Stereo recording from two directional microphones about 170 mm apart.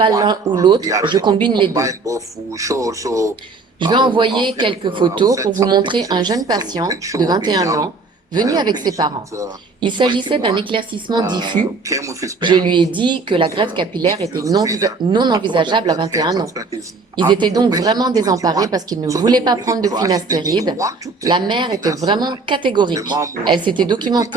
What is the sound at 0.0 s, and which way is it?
A man's voice, 25° right (ahead or behind).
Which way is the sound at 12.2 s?
25° right (ahead or behind).